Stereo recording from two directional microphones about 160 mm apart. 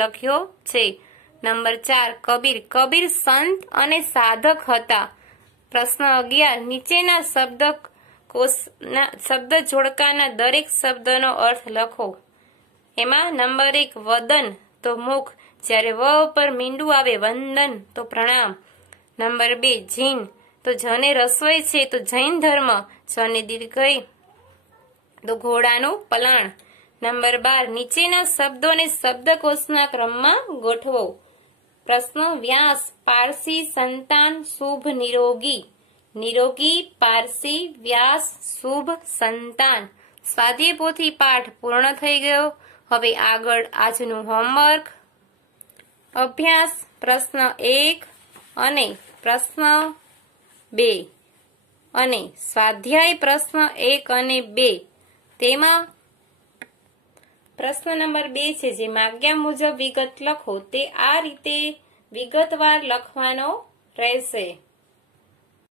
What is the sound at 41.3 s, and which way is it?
Speech, 55° left (ahead or behind).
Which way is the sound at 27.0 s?
50° left (ahead or behind).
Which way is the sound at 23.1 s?
55° left (ahead or behind).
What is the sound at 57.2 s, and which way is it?
Speech, 40° left (ahead or behind).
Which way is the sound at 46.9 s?
45° left (ahead or behind).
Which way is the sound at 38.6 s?
60° left (ahead or behind).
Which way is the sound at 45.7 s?
45° left (ahead or behind).